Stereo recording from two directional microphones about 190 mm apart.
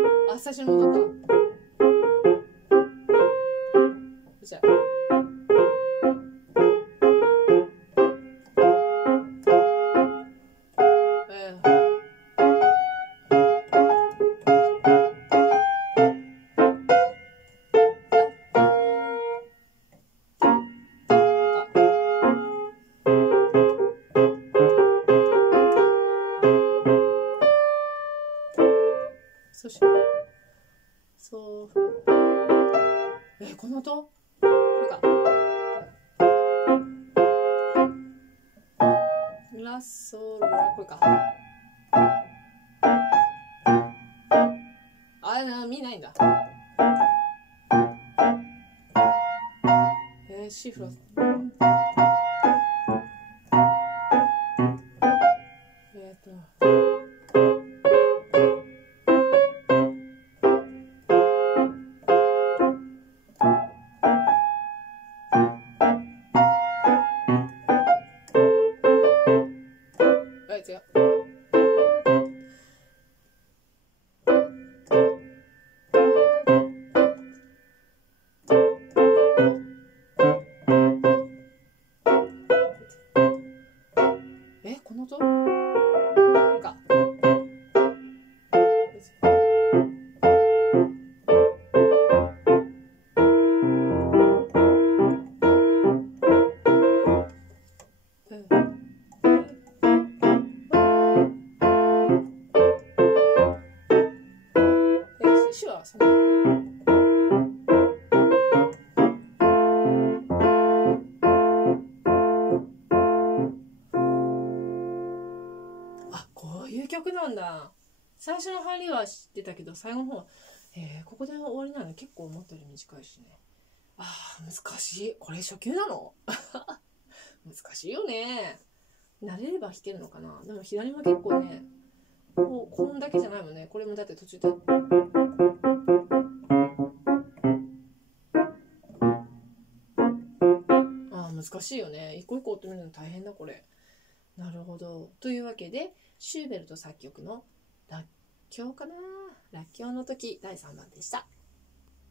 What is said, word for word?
あ、最初に戻った。じゃあ。そして、そう、え、この音？これか。ラソラ、これか。あ、見ないんだ。えー、シフラ。えっと。違う。え、この音？なんか。そのあ、こういう曲なんだ。最初の入りは知ってたけど最後の方、えー、ここで終わりなの結構思ったより短いしね。あー、難しい。これ初級なの難しいよね。慣れれば弾けるのかな。でも左も結構ね、こうこんだけじゃないもんね。これもだって途中で難しいよね。一個一個追ってみるの大変だこれ。なるほど。というわけでシューベルト作曲のらっきょうかな。らっきょうの時だいさんばんでした。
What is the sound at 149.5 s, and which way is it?
Speech, 25° left (ahead or behind).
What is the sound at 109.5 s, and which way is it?
Keyboard, 25° left (ahead or behind).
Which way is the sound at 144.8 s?
25° left (ahead or behind).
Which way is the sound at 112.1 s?
25° left (ahead or behind).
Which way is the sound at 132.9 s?
25° left (ahead or behind).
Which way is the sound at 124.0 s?
25° left (ahead or behind).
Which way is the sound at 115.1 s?
25° left (ahead or behind).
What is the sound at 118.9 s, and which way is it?
Speech, 25° left (ahead or behind).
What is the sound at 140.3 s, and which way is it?
Keyboard, 25° left (ahead or behind).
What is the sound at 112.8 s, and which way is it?
Piano, 25° left (ahead or behind).